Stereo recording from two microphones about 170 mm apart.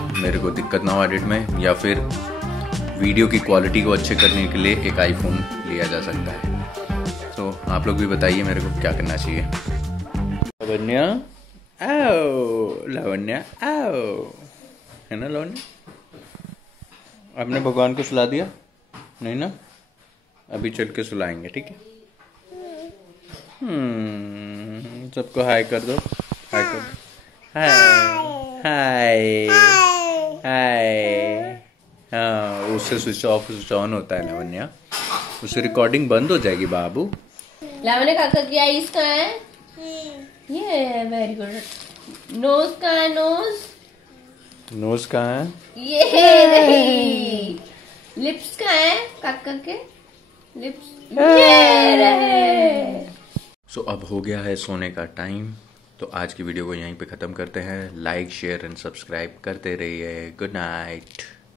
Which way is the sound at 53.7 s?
5° right (ahead or behind).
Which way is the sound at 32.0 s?
10° right (ahead or behind).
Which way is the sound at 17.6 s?
5° left (ahead or behind).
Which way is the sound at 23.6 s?
5° right (ahead or behind).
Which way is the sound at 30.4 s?
15° right (ahead or behind).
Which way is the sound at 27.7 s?
20° left (ahead or behind).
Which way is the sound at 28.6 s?
10° right (ahead or behind).